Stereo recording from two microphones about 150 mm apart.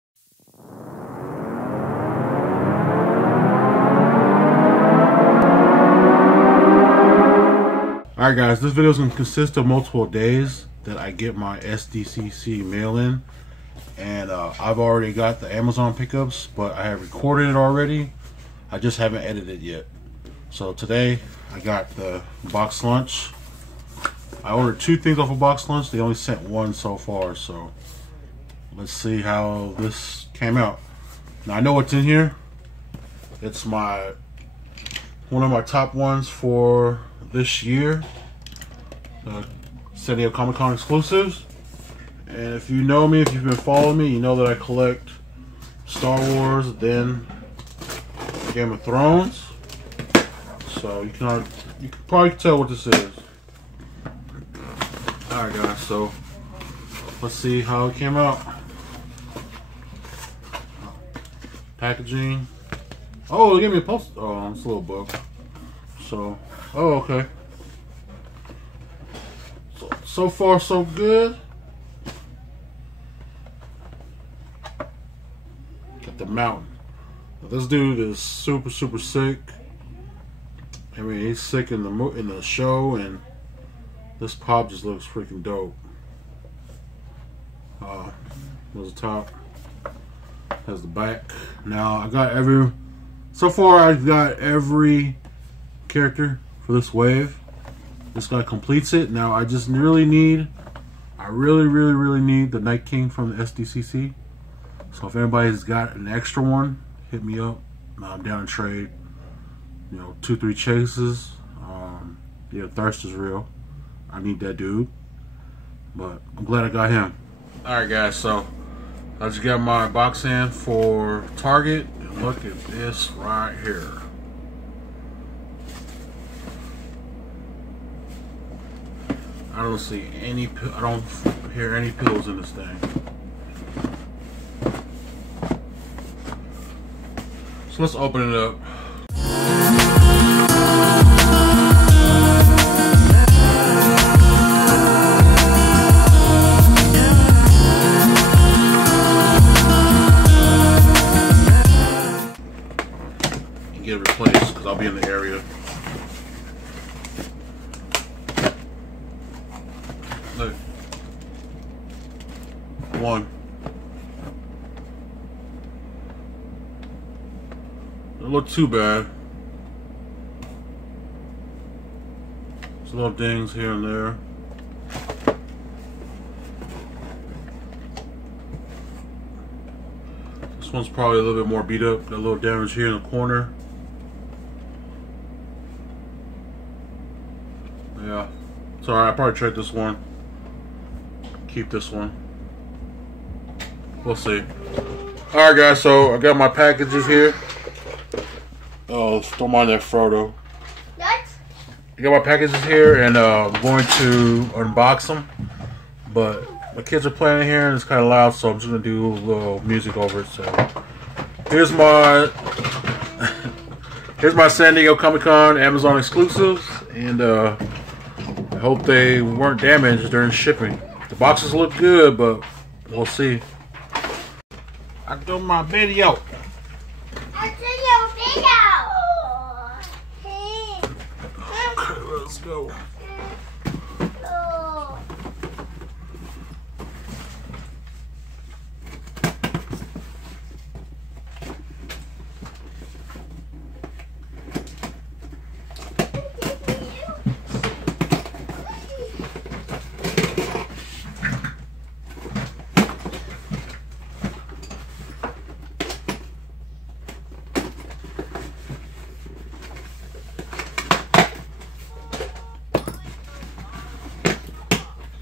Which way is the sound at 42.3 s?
5° right (ahead or behind).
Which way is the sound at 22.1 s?
5° right (ahead or behind).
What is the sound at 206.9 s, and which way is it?
Speech, 20° right (ahead or behind).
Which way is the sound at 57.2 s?
15° right (ahead or behind).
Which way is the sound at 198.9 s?
45° right (ahead or behind).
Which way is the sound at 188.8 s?
10° right (ahead or behind).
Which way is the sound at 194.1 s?
5° right (ahead or behind).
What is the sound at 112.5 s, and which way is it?
Speech, 15° right (ahead or behind).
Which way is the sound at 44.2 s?
5° right (ahead or behind).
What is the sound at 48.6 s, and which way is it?
Speech, 5° right (ahead or behind).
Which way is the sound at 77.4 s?
10° right (ahead or behind).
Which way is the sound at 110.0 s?
15° right (ahead or behind).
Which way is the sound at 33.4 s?
5° right (ahead or behind).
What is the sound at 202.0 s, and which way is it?
Speech, 5° right (ahead or behind).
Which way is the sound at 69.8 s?
10° right (ahead or behind).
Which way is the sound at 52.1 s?
5° right (ahead or behind).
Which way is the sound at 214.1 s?
15° right (ahead or behind).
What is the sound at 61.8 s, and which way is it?
Speech, 10° right (ahead or behind).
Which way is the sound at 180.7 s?
5° right (ahead or behind).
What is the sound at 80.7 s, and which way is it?
Speech, 15° right (ahead or behind).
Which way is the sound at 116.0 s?
10° right (ahead or behind).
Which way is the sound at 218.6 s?
10° right (ahead or behind).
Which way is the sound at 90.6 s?
20° right (ahead or behind).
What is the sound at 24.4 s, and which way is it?
Speech, 5° right (ahead or behind).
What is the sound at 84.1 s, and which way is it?
Speech, 15° right (ahead or behind).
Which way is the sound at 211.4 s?
15° right (ahead or behind).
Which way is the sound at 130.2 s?
15° right (ahead or behind).